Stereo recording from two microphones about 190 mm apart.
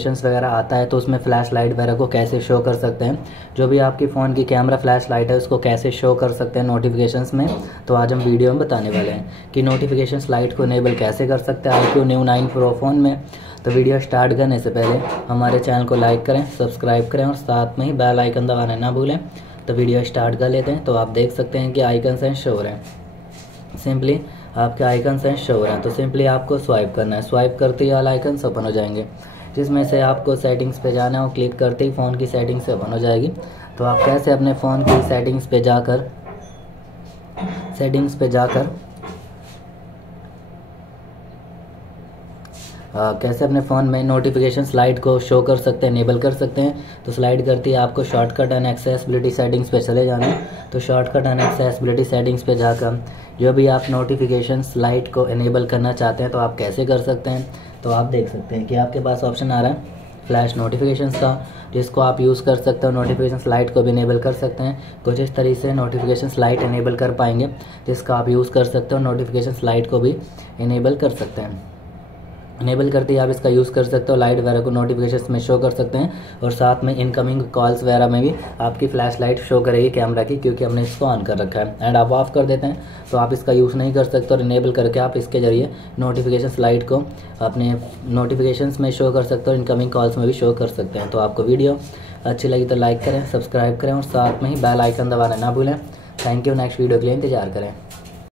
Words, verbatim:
वगैरह आता है तो उसमें फ्लैश लाइट वगैरह को कैसे शो कर सकते हैं, जो भी आपकी फ़ोन की कैमरा फ्लैश लाइट है उसको कैसे शो कर सकते हैं नोटिफिकेशंस में। तो आज हम वीडियो में बताने वाले हैं कि नोटिफिकेशंस लाइट को इनेबल कैसे कर सकते हैं I Q new nine pro phone में। तो वीडियो स्टार्ट करने से पहले हमारे चैनल को लाइक करें, सब्सक्राइब करें और साथ में ही बेल आइकन दबाना ना भूलें। तो वीडियो स्टार्ट कर लेते हैं। तो आप देख सकते हैं कि आइकन्स हैं शो हो रहे हैं, सिंपली आपके आइकन्स हैं शो हो रहे हैं। तो सिंपली आपको स्वाइप करना है, स्वाइप करते ही वाला आइकन्स ओपन हो जाएंगे, जिसमें से आपको सेटिंग्स पे जाना है और क्लिक करते ही फ़ोन की सेटिंग्स ओपन हो जाएगी। तो आप कैसे अपने फ़ोन की सेटिंग्स पे जाकर सेटिंग्स पे जाकर आ, कैसे अपने फ़ोन में नोटिफिकेशन स्लाइड को शो कर सकते हैं, इनेबल कर सकते हैं। तो स्लाइड करते ही आपको शॉर्टकट एंड एक्सेसिबिलिटी सेटिंग्स पे चले जाना है। तो शॉर्टकट एंड एक्सेसिबिलिटी सेटिंग्स पे जाकर जो भी आप नोटिफिकेशन स्लाइड को इनेबल करना चाहते हैं तो आप कैसे कर सकते हैं। तो आप देख सकते हैं कि आपके पास ऑप्शन आ रहा है फ्लैश नोटिफिकेशंस का, जिसको आप यूज़ कर सकते हो। नोटिफिकेशन लाइट को भी इनेबल कर सकते हैं। कुछ इस तरीके से नोटिफिकेशन लाइट इनेबल कर पाएंगे, जिसका आप यूज़ कर सकते हो। नोटिफिकेशन लाइट को भी इनेबल कर सकते हैं। इनेबल करते ही आप इसका यूज़ कर सकते हो, लाइट वगैरह को नोटिफिकेशंस में शो कर सकते हैं और साथ में इनकमिंग कॉल्स वगैरह में भी आपकी फ्लैश लाइट शो करेगी कैमरा की, क्योंकि हमने इसको ऑन कर रखा है। एंड आप ऑफ कर देते हैं तो आप इसका यूज़ नहीं कर सकते और इनेबल करके आप इसके ज़रिए नोटिफिकेशंस लाइट को अपने नोटिफिकेशंस में शो कर सकते हो और इनकमिंग कॉल्स में भी शो कर सकते हैं। तो आपको वीडियो अच्छी लगी तो लाइक करें, सब्सक्राइब करें और साथ में ही बेल आइकन दबाना ना भूलें। Thank you. नेक्स्ट वीडियो के लिए इंतजार करें।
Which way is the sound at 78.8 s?
15° left (ahead or behind).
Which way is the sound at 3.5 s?
30° left (ahead or behind).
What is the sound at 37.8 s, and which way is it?
Speech, 25° left (ahead or behind).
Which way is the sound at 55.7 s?
30° left (ahead or behind).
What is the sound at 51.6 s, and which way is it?
Speech, 20° left (ahead or behind).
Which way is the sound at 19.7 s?
30° left (ahead or behind).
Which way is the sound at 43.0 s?
15° left (ahead or behind).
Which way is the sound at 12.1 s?
30° left (ahead or behind).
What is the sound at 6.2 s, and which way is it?
Speech, 15° left (ahead or behind).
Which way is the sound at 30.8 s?
20° left (ahead or behind).